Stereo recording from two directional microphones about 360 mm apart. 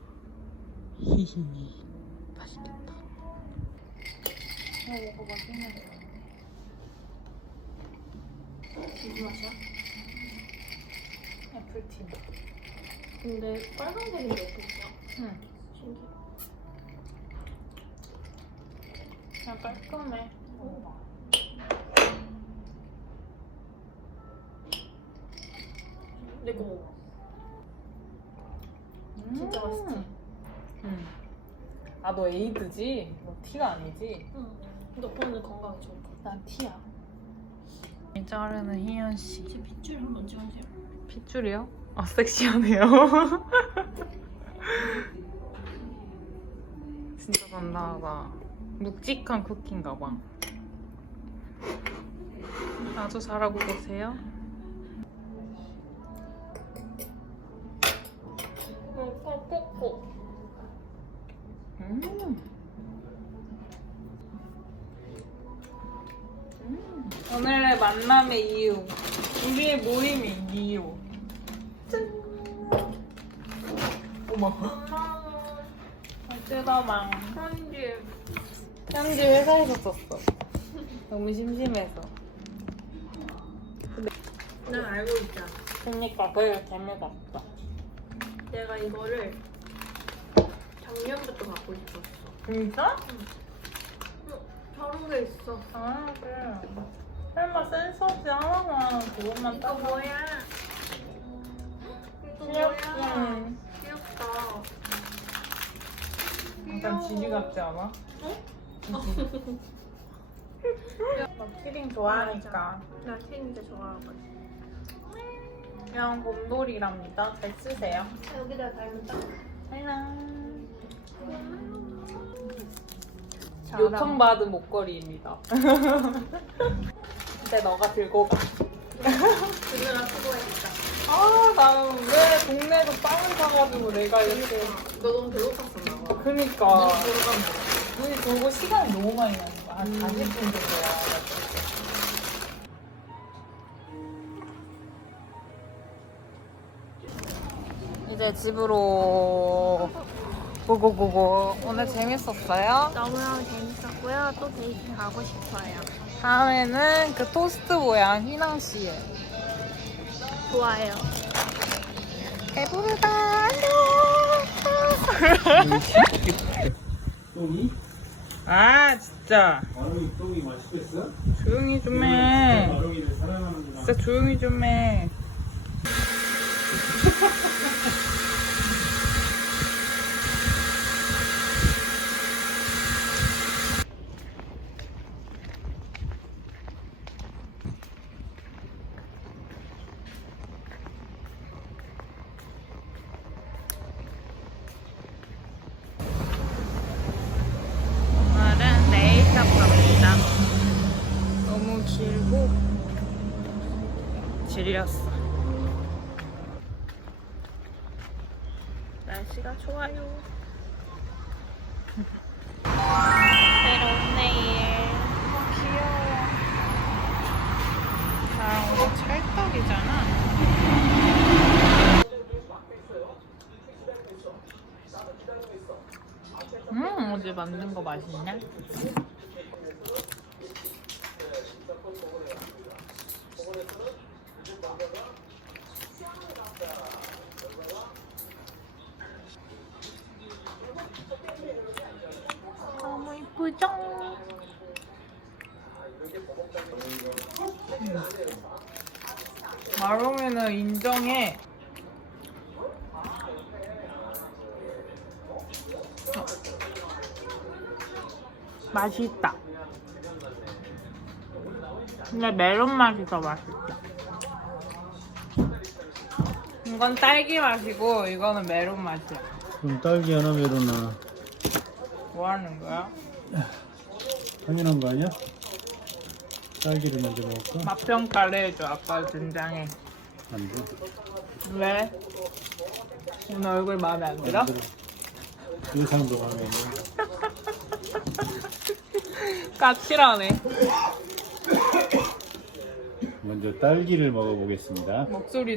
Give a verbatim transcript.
히히 맛있겠다. 어, 먹어봐. 신나게. 무슨 맛이야? 애플티. 근데 빨간색인데 애플티야? 응. 신기해. 그냥 깔끔해. 먹어봐. 내 거 먹어. 음 진짜 맛있지? 응. 아, 너 에이드지? 너 T가 아니지? 응. 너 오늘 건강에 좋을 거야. 난 T야. 자르는 희연씨. 제 핏줄 한번 찍어주세요. 핏줄이요? 아, 섹시하네요. 진짜 단단하다. 묵직한 쿠키인가 봐. 아주 잘하고 계세요. 꼬꼬꼬. 음. 음. 오늘의 만남의 이유. 우리의 모임의 이유. 짠. 어머. 뜯어망. 편지. 편지 회사에서 썼어. 너무 심심해서. 근데 난 알고 있잖아. 그니까 그게 재미가 없어. 내가 이거를 작년부터 갖고 있었어. 진짜? 응. 저런 게 있어. 아, 그래. 설마 센서지 하나만 그것만 따서. 이거 뭐야? 이거 귀엽다. 뭐야? 귀엽다. 약간 지지 같지 않아? 응? 나 키링 좋아하니까. 나 키링 진짜 좋아하거든. 그냥 곰돌이랍니다. 잘 쓰세요. 여기다 달면 딱. 안녕. 요청받은 목걸이입니다. 근데 너가 들고 가. 들으라 수고했다. 아, 나는 왜 동네에서 빵을 사가지고 내가 이렇게. 너 너무 배고팠었나 봐. 그니까. 눈이 돌고 시간이 너무 많이 나는 거야. 한 사십 분 정도야. 이제 집으로 고고고고. 오늘 재밌었어요? 너무너무 재밌었고요. 또 데이트 가고 싶어요. 다음에는 그 토스트 모양 휘낭시에. 좋아요. 배부르다. 똥이? 아, 진짜. 마롱이 똥이 맛있겠어? 조용히 좀 해. 마롱이를 사랑하는구나. 진짜 조용히 좀 해. 오늘은 네일샵 갑니다. 너무 길고 질렸어. 날씨가 좋아요. 새로운 네일. 어, 귀여워. 아, 이거 찰떡이잖아. 음, 어제 만든 거 맛있냐? 너무 이쁘죠? 음. 마롱이는 인정해. 어. 맛있다. 근데 메론 맛이 더 맛있다. 이건 딸기 맛이고 이거는 메론 맛이야. 그럼 딸기 하나 메론 하나. 뭐 하는 거야? 당연한 거 아니야? 딸기를 먼저 먹을까? 맛평가를 해줘. 아빠 등장해. 안 돼. 왜? 오늘 얼굴 마음에 안 들어? 안 들어. 의상도 마음에 안 들어. 까칠하네. 먼저 딸기를 먹어보겠습니다. 목소리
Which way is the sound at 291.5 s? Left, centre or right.
Right.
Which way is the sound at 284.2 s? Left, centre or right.
Centre.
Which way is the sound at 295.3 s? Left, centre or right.
Centre.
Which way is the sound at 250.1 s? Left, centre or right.
Centre.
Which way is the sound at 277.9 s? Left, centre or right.
Centre.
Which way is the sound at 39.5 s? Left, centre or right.
Centre.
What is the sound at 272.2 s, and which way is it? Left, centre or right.
Speech, centre.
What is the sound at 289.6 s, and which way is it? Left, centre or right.
Speech, centre.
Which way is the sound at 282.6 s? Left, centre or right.
Centre.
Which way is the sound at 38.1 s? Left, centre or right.
Centre.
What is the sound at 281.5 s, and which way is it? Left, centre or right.
Speech, centre.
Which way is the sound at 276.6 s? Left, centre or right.
Centre.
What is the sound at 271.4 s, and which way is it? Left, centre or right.
Speech, centre.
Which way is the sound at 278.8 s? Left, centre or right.
Centre.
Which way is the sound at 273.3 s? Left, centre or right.
Centre.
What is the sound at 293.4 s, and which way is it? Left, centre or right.
Speech, centre.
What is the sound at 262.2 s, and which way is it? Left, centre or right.
Speech, centre.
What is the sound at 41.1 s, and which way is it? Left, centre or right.
A woman's voice, centre.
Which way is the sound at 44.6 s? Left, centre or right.
Centre.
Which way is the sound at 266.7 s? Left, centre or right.
Centre.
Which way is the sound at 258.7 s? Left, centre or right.
Centre.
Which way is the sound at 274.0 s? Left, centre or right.
Centre.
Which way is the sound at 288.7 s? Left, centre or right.
Centre.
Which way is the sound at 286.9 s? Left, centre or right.
Centre.